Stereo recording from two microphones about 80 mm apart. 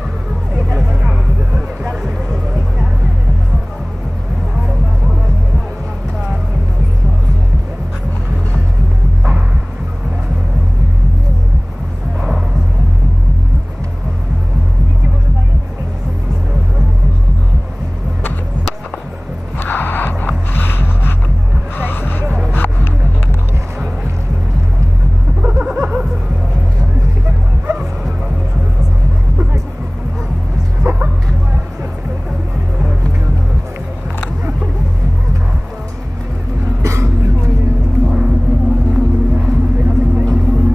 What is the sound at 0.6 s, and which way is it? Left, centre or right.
Music, right.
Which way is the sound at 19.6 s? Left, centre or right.
Left.